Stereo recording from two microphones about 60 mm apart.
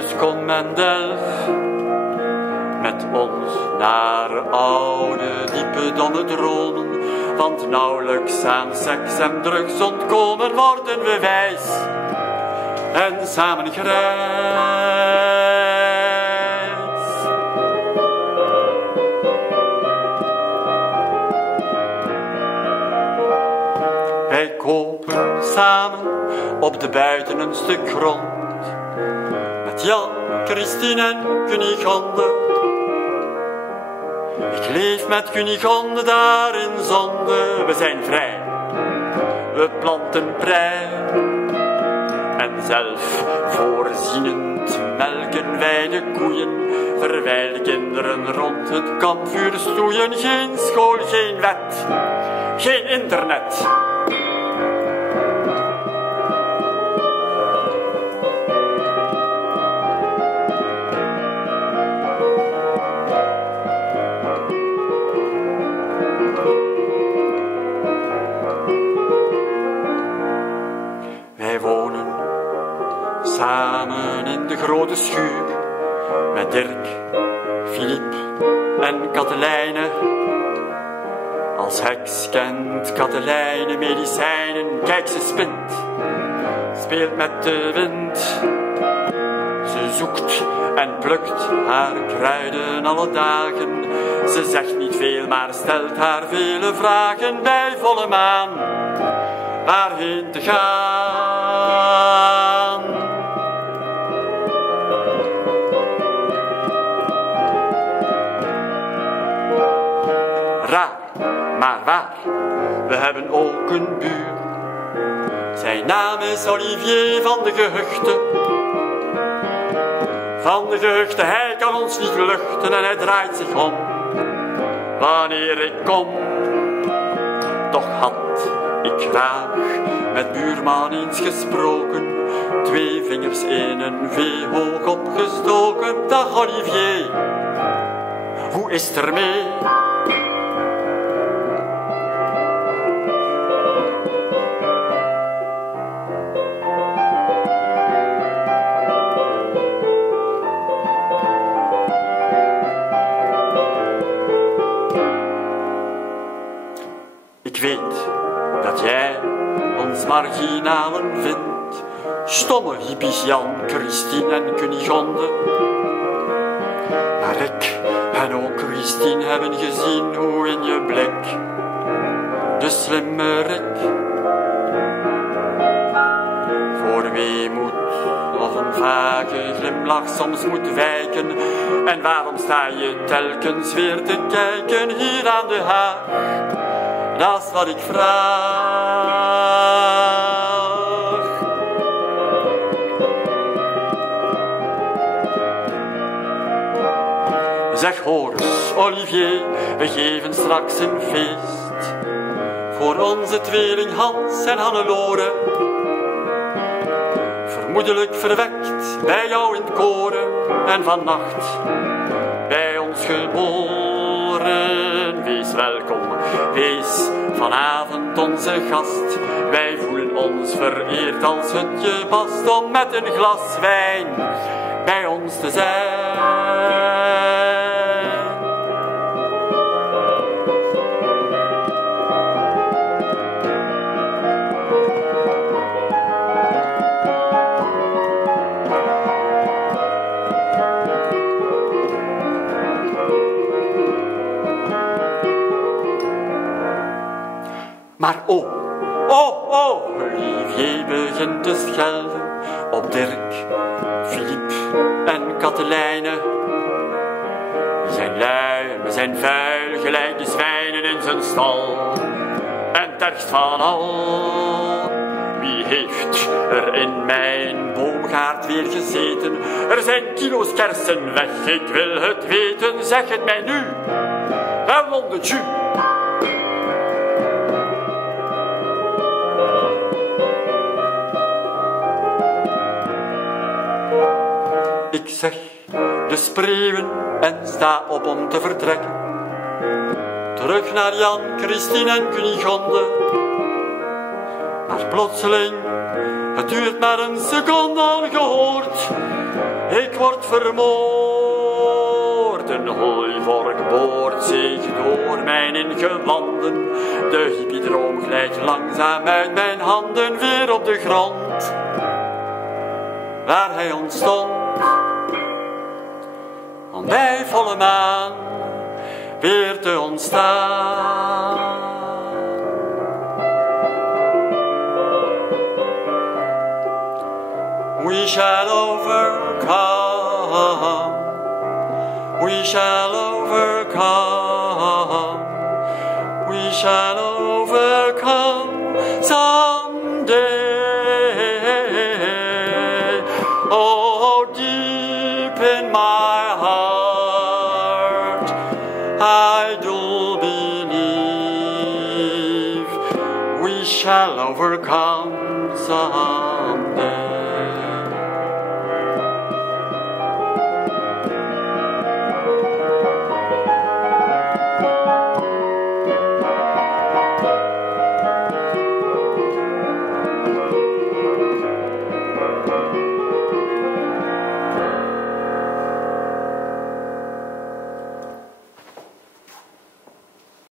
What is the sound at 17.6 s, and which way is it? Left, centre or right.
Music, right.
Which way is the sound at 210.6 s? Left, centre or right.
Centre.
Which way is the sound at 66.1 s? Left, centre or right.
Right.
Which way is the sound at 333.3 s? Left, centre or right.
Centre.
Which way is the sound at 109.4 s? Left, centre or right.
Right.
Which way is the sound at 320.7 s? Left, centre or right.
Centre.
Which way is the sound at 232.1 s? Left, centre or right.
Right.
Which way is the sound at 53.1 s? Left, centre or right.
Right.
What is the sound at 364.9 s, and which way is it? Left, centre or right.
Music, right.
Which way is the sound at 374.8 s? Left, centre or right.
Right.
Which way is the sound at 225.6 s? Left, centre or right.
Centre.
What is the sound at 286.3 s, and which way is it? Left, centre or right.
Speech, left.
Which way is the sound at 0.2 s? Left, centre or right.
Left.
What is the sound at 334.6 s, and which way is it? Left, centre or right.
Mantra, centre.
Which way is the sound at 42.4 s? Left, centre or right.
Left.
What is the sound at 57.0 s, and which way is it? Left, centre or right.
Music, right.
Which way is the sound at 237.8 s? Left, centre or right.
Right.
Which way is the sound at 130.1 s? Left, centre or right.
Centre.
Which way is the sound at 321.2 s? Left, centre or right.
Right.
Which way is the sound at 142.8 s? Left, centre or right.
Right.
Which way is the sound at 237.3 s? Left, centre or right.
Right.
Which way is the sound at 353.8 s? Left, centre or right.
Left.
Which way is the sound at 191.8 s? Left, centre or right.
Right.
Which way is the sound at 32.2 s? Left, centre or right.
Right.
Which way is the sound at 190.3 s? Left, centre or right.
Left.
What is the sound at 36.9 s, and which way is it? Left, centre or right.
Music, centre.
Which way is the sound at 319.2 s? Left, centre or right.
Centre.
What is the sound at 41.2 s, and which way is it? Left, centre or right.
Music, right.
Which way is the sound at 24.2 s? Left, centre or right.
Left.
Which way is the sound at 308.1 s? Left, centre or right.
Centre.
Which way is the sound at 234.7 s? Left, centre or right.
Right.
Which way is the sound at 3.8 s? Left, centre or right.
Left.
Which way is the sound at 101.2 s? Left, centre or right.
Centre.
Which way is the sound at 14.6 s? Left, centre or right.
Centre.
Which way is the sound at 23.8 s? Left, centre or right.
Right.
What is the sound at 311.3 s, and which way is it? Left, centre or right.
Music, right.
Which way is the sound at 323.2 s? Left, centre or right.
Right.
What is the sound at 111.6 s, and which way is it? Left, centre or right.
Music, left.